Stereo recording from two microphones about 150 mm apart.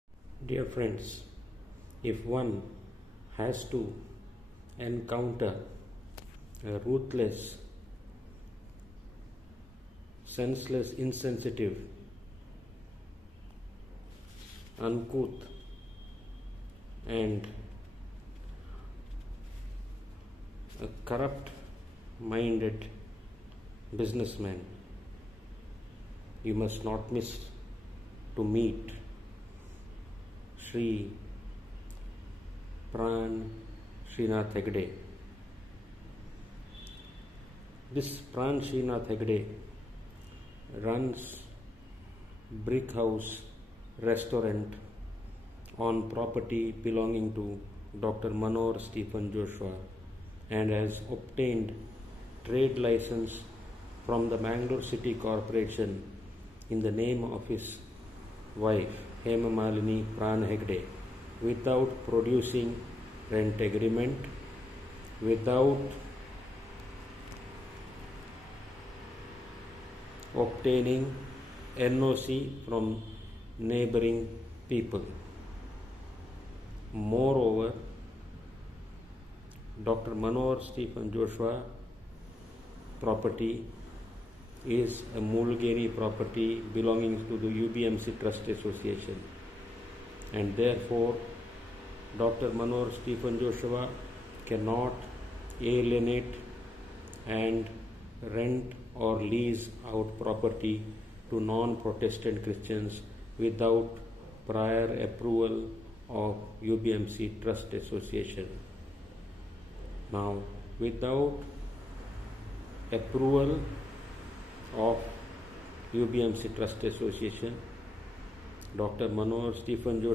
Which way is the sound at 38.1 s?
10° right (ahead or behind).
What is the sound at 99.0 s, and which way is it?
A man's voice, 10° right (ahead or behind).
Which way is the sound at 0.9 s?
60° right (ahead or behind).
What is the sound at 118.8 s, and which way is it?
Speech, 5° right (ahead or behind).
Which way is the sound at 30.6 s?
10° right (ahead or behind).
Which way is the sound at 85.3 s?
10° right (ahead or behind).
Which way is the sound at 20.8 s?
5° right (ahead or behind).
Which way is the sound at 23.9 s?
10° right (ahead or behind).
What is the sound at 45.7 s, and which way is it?
Speech, 10° right (ahead or behind).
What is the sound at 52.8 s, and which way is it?
Speech, 15° right (ahead or behind).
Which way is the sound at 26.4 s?
15° right (ahead or behind).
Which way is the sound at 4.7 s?
15° right (ahead or behind).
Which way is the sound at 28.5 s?
10° right (ahead or behind).